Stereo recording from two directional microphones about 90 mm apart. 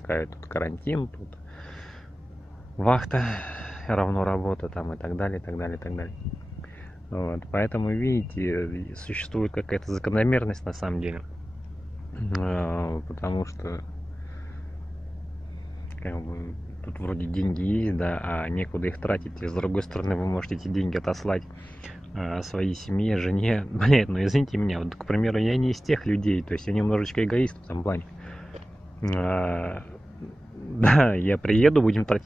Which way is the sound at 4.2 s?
10° left (ahead or behind).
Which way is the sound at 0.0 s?
20° left (ahead or behind).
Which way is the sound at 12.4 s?
15° left (ahead or behind).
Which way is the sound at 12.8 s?
30° left (ahead or behind).